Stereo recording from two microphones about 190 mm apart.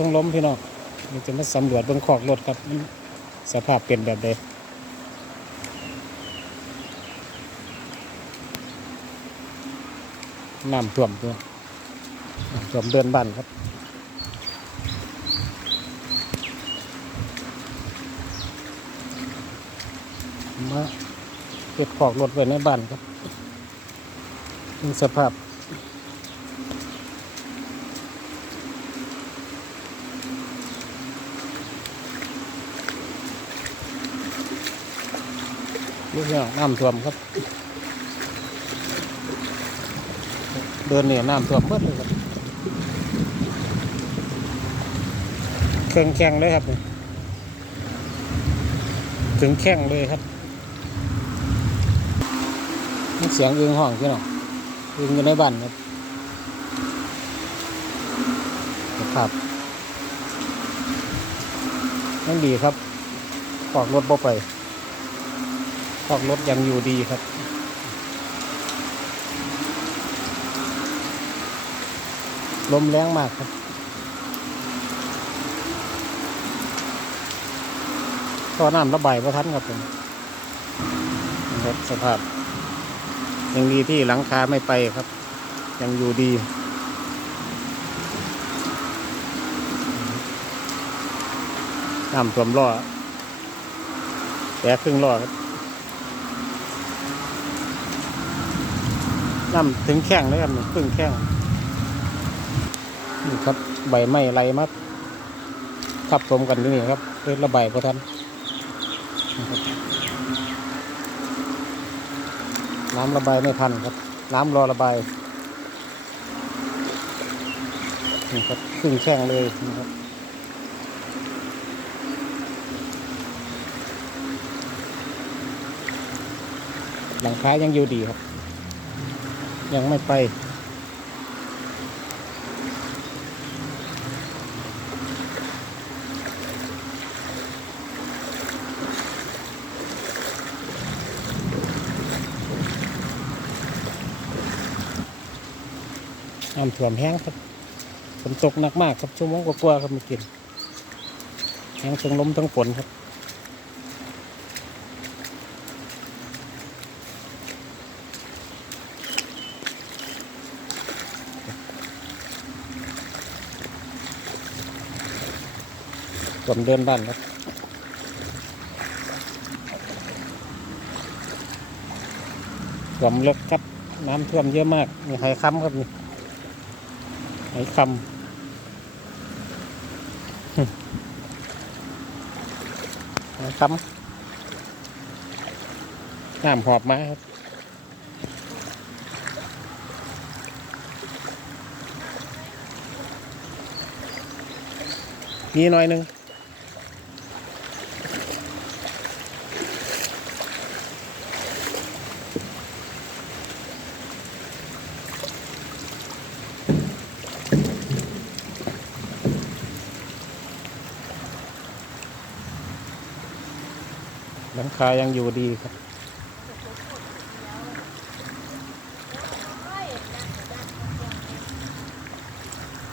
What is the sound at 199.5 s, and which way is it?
Boat, 60° right (ahead or behind).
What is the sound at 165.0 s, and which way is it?
Boat, 65° right (ahead or behind).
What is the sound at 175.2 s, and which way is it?
Speech, 15° left (ahead or behind).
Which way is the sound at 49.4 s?
55° left (ahead or behind).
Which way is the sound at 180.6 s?
50° left (ahead or behind).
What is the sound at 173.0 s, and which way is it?
Speech, 40° left (ahead or behind).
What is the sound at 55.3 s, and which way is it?
Speech, 25° left (ahead or behind).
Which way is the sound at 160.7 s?
70° right (ahead or behind).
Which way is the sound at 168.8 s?
65° right (ahead or behind).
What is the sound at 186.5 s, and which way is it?
Speech, 45° left (ahead or behind).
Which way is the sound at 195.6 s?
50° left (ahead or behind).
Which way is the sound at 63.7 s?
10° left (ahead or behind).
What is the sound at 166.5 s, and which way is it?
Speech, 25° left (ahead or behind).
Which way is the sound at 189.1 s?
70° right (ahead or behind).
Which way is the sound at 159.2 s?
50° right (ahead or behind).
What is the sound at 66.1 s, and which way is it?
Speech, centre (ahead or behind).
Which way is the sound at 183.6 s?
15° left (ahead or behind).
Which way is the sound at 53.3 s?
25° left (ahead or behind).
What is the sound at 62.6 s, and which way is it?
Speech, 30° left (ahead or behind).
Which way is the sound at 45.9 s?
60° left (ahead or behind).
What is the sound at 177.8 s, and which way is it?
Speech, 35° left (ahead or behind).